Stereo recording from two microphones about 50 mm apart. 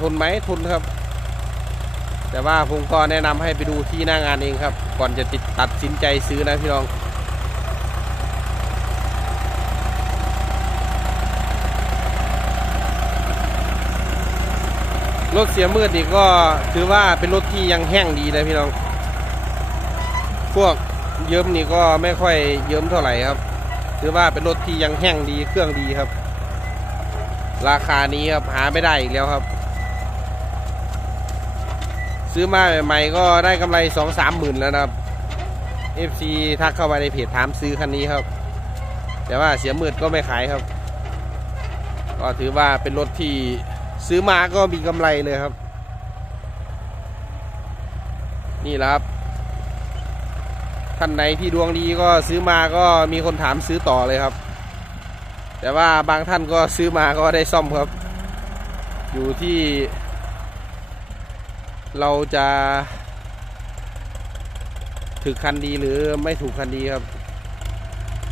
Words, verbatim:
ทนไหมทนครับแต่ว่าผมก็แนะนำให้ไปดูที่หน้างานเองครับก่อนจะติดตัดสินใจซื้อนะพี่น้องรถเสียมืดนี่ก็ถือว่าเป็นรถที่ยังแห้งดีนะพี่น้องพวกเยิ้มนี่ก็ไม่ค่อยเยิ้มเท่าไหร่ครับถือว่าเป็นรถที่ยังแห้งดีเครื่องดีครับราคานี้ครับหาไม่ได้อีกแล้วครับซื้อมาใหม่ๆก็ได้กำไรสองสามหมื่นแล้วนะครับ เอฟ ซี ทักเข้ามาในเพจถามซื้อคันนี้ครับแต่ว่าเสียมืดก็ไม่ขายครับก็ถือว่าเป็นรถที่ซื้อมาก็มีกำไรเลยครับนี่แหละครับท่านไหนที่ดวงดีก็ซื้อมาก็มีคนถามซื้อต่อเลยครับแต่ว่าบางท่านก็ซื้อมาก็ได้ซ่อมครับอยู่ที่เราจะถูกคันดีหรือไม่ถูกคันดีครับ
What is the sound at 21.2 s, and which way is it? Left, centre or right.
Speech, right.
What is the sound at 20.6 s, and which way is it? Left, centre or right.
Speech, centre.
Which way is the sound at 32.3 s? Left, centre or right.
Centre.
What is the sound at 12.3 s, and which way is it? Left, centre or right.
Vehicle, right.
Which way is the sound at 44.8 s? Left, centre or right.
Right.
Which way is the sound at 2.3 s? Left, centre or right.
Centre.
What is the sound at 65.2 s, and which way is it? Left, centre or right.
Speech, right.